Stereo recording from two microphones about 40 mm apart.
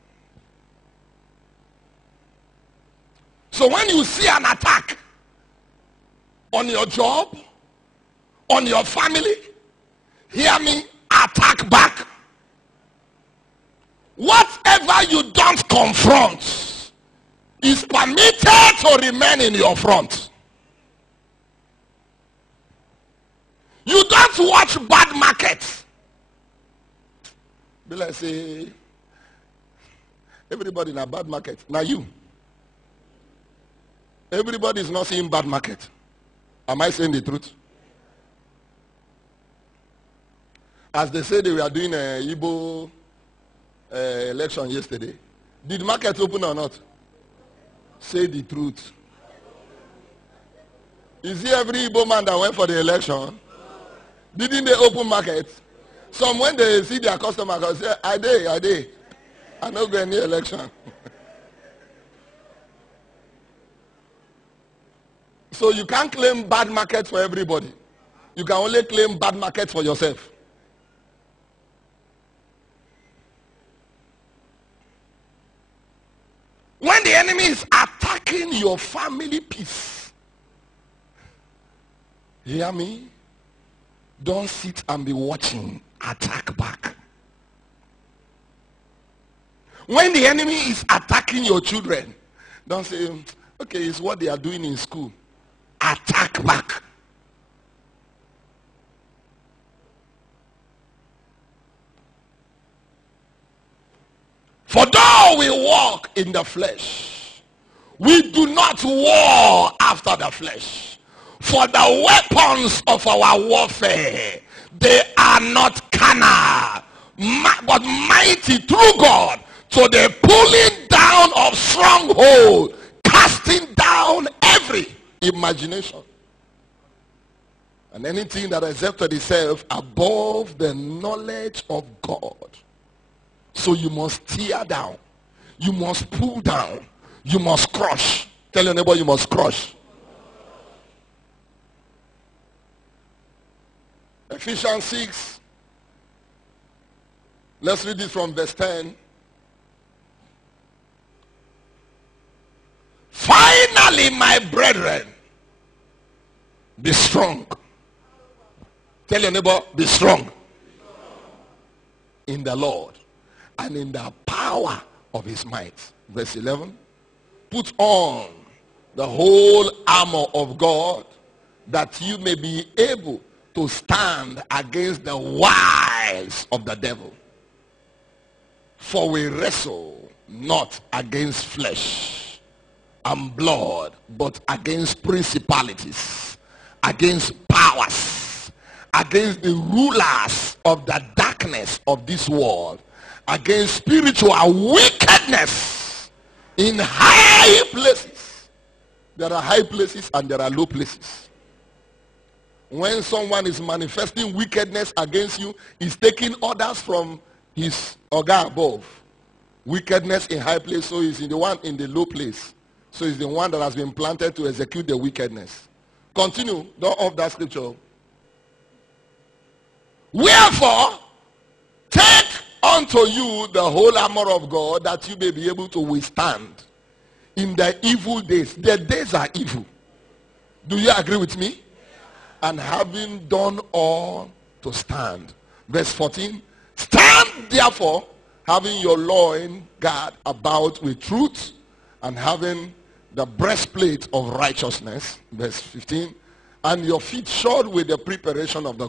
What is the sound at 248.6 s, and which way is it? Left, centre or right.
A man's voice, centre.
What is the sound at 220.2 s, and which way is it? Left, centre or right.
Speech, centre.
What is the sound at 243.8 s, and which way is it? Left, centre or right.
A man's voice, left.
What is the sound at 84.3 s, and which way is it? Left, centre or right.
Speech, left.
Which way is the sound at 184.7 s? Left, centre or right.
Left.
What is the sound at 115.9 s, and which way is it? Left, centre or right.
Groan, centre.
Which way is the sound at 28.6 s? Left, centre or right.
Centre.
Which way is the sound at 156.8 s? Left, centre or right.
Centre.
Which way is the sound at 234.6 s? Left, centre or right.
Centre.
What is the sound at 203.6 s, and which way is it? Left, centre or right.
Speech, centre.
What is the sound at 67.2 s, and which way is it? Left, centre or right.
A man's voice, centre.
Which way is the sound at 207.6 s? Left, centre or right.
Centre.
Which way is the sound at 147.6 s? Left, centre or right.
Centre.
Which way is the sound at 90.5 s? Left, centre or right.
Centre.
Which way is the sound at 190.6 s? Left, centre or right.
Centre.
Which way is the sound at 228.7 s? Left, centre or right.
Centre.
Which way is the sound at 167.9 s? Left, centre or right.
Left.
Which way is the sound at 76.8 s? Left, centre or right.
Centre.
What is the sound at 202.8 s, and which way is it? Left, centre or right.
Music, centre.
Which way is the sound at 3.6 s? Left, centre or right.
Centre.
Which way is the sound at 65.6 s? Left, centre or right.
Centre.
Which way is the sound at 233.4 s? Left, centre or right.
Centre.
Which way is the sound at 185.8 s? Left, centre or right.
Left.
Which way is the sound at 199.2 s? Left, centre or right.
Centre.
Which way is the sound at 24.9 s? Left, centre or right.
Centre.